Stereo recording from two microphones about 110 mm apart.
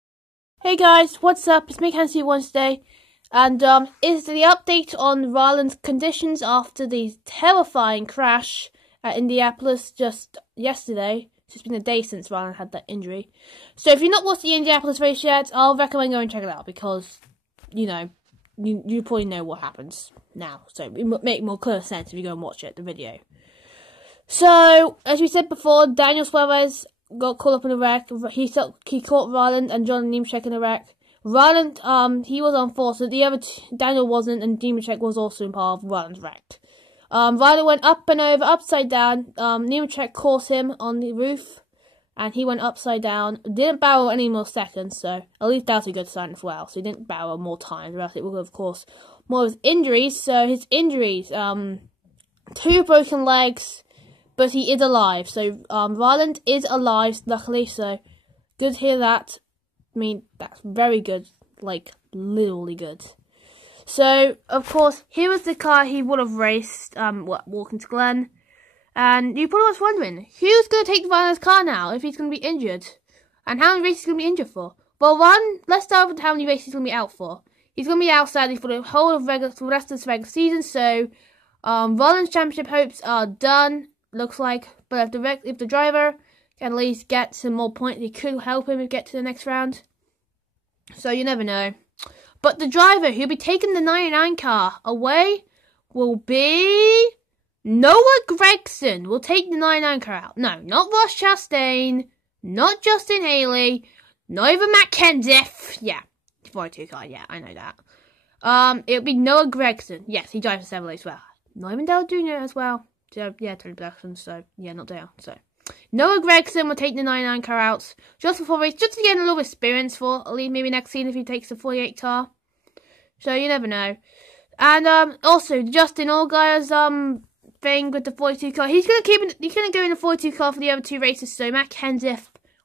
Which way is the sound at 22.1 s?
50° right (ahead or behind).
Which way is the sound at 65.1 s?
15° left (ahead or behind).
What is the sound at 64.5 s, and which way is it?
Speech, 30° right (ahead or behind).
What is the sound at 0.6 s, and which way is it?
A woman's voice, 55° right (ahead or behind).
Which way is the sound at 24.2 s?
55° right (ahead or behind).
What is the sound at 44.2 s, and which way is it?
A woman's voice, 50° right (ahead or behind).